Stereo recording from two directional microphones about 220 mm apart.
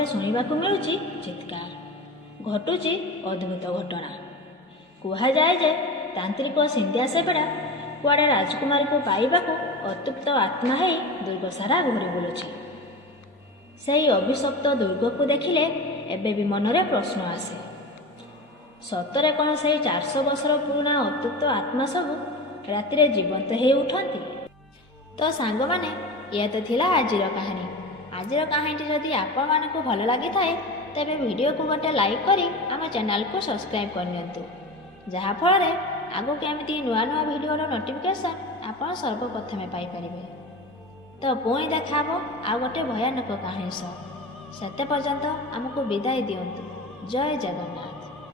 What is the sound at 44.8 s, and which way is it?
A woman's voice, 25° left (ahead or behind).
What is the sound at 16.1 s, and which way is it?
A woman's voice, 20° left (ahead or behind).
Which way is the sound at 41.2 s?
25° left (ahead or behind).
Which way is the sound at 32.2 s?
25° left (ahead or behind).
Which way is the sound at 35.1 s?
25° left (ahead or behind).